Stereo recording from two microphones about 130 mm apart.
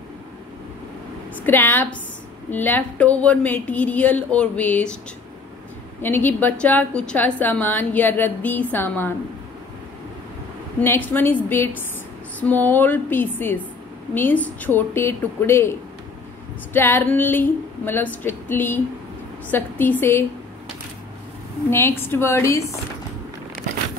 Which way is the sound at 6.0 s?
15° left (ahead or behind).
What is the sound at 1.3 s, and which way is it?
A woman's voice, 15° left (ahead or behind).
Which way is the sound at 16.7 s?
15° left (ahead or behind).